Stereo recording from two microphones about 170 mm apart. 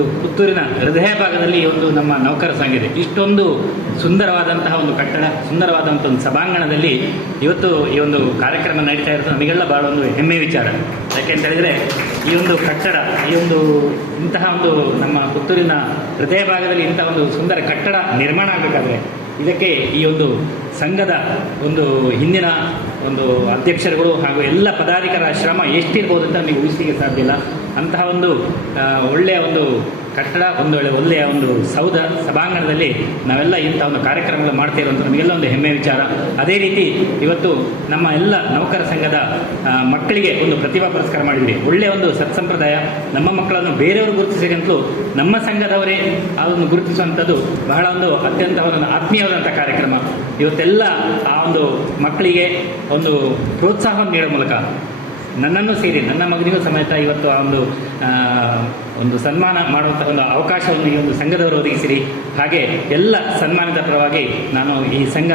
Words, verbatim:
ಪುತ್ತೂರಿನ ಹೃದಯ ಭಾಗದಲ್ಲಿ ಒಂದು ನಮ್ಮ ನೌಕರ ಸಂಘ ಇದೆ. ಇಷ್ಟೊಂದು ಸುಂದರವಾದಂತಹ ಒಂದು ಕಟ್ಟಡ, ಸುಂದರವಾದಂಥ ಒಂದು ಸಭಾಂಗಣದಲ್ಲಿ ಇವತ್ತು ಈ ಒಂದು ಕಾರ್ಯಕ್ರಮ ನಡೀತಾ ಇರೋದು ನಮಗೆಲ್ಲ ಭಾಳ ಒಂದು ಹೆಮ್ಮೆ ವಿಚಾರ. ಯಾಕೆಂತ ಹೇಳಿದರೆ ಈ ಒಂದು ಕಟ್ಟಡ, ಈ ಒಂದು ಇಂತಹ ಒಂದು ನಮ್ಮ ಪುತ್ತೂರಿನ ಹೃದಯ ಭಾಗದಲ್ಲಿ ಇಂತಹ ಒಂದು ಸುಂದರ ಕಟ್ಟಡ ನಿರ್ಮಾಣ ಆಗಬೇಕಾದ್ರೆ ಇದಕ್ಕೆ ಈ ಒಂದು ಸಂಘದ ಒಂದು ಹಿಂದಿನ ಒಂದು ಅಧ್ಯಕ್ಷರುಗಳು ಹಾಗೂ ಎಲ್ಲ ಪದಾಧಿಕಾರಿಗಳ ಶ್ರಮ ಎಷ್ಟಿರ್ಬೋದು ಅಂತ ನಮಗೆ ಊಹಿಸಲಿಕ್ಕೆ ಸಾಧ್ಯ ಇಲ್ಲ. ಅಂತಹ ಒಂದು ಒಳ್ಳೆಯ ಒಂದು ಕಟ್ಟಡ, ಒಂದು ಒಳ್ಳೆಯ ಒಳ್ಳೆಯ ಒಂದು ಸೌಧ ಸಭಾಂಗಣದಲ್ಲಿ ನಾವೆಲ್ಲ ಇಂಥ ಒಂದು ಕಾರ್ಯಕ್ರಮಗಳು ಮಾಡ್ತಾ ಇರುವಂಥ ನಮಗೆಲ್ಲ ಒಂದು ಹೆಮ್ಮೆ ವಿಚಾರ. ಅದೇ ರೀತಿ ಇವತ್ತು ನಮ್ಮ ಎಲ್ಲ ನೌಕರ ಸಂಘದ ಮಕ್ಕಳಿಗೆ ಒಂದು ಪ್ರತಿಭಾ ಪುರಸ್ಕಾರ ಮಾಡಿದ್ವಿ. ಒಳ್ಳೆಯ ಒಂದು ಸತ್ಸಂಪ್ರದಾಯ. ನಮ್ಮ ಮಕ್ಕಳನ್ನು ಬೇರೆಯವರು ಗುರುತಿಸಿದಂತಲೂ ನಮ್ಮ ಸಂಘದವರೇ ಅದನ್ನು ಗುರುತಿಸುವಂಥದ್ದು ಬಹಳ ಒಂದು ಅತ್ಯಂತ ಒಂದು ಆತ್ಮೀಯವಾದಂಥ ಕಾರ್ಯಕ್ರಮ. ಇವತ್ತೆಲ್ಲ ಆ ಒಂದು ಮಕ್ಕಳಿಗೆ ಒಂದು ಪ್ರೋತ್ಸಾಹವನ್ನು ನೀಡೋ ಮೂಲಕ ನನ್ನನ್ನು ಸೇರಿ ನನ್ನ ಮಗನಿಗೂ ಸಮೇತ ಇವತ್ತು ಆ ಒಂದು ಒಂದು ಸನ್ಮಾನ ಮಾಡುವಂಥ ಒಂದು ಅವಕಾಶವನ್ನು ಈ ಒಂದು ಸಂಘದವರು ಒದಗಿಸಿರಿ. ಹಾಗೆ ಎಲ್ಲ ಸನ್ಮಾನದ ಪರವಾಗಿ ನಾನು ಈ ಸಂಘ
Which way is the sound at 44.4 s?
65° right (ahead or behind).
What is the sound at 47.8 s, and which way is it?
A man's voice, 60° right (ahead or behind).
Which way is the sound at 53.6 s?
60° right (ahead or behind).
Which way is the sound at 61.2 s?
60° right (ahead or behind).